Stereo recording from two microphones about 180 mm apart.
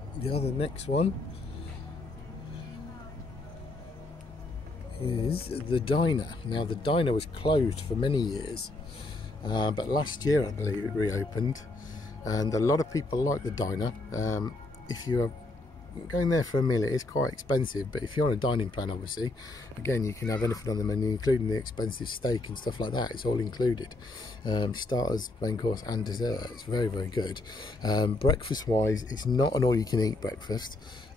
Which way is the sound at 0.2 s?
35° left (ahead or behind).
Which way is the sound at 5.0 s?
30° left (ahead or behind).